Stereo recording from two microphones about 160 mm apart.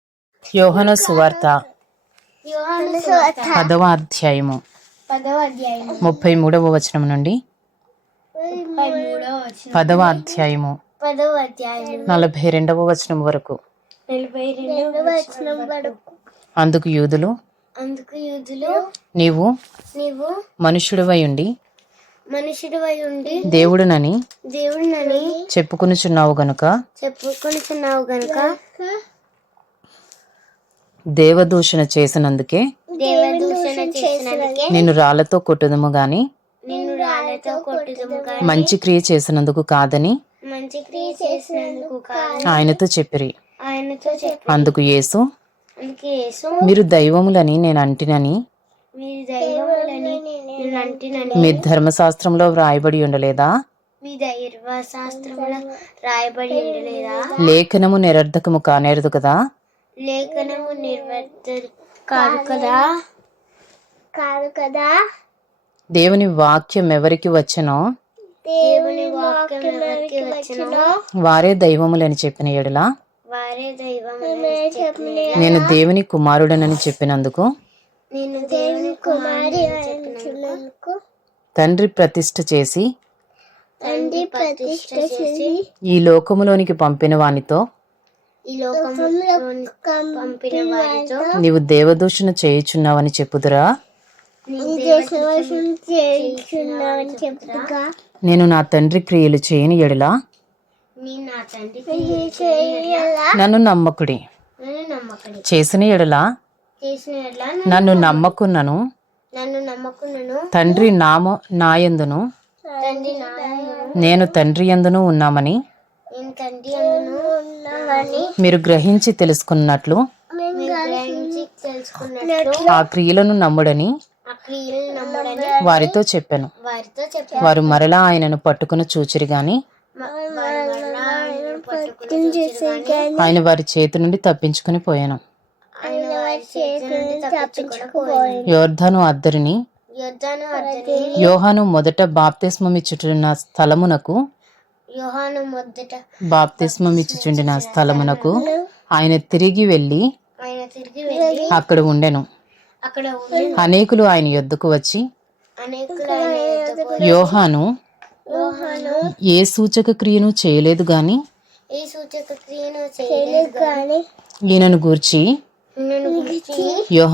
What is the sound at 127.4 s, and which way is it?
A woman's voice, 20° left (ahead or behind).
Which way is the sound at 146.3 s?
25° left (ahead or behind).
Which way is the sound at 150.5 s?
30° right (ahead or behind).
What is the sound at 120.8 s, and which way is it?
Child singing, 25° right (ahead or behind).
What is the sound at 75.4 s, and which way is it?
Speech, 20° left (ahead or behind).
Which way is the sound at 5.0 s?
20° right (ahead or behind).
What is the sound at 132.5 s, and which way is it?
Child singing, 10° left (ahead or behind).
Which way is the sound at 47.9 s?
20° left (ahead or behind).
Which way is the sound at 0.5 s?
20° right (ahead or behind).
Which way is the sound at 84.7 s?
25° left (ahead or behind).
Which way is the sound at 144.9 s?
25° right (ahead or behind).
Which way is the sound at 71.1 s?
20° left (ahead or behind).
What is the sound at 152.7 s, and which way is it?
Speech, 30° right (ahead or behind).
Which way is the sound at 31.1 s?
25° left (ahead or behind).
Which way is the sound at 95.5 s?
35° left (ahead or behind).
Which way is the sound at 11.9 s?
Centre (ahead or behind).